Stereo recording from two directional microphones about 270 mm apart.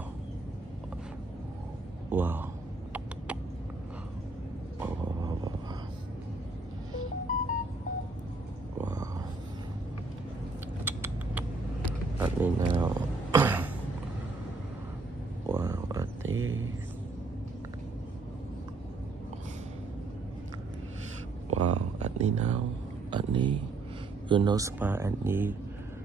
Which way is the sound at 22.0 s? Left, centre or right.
Right.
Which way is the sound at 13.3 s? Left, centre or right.
Centre.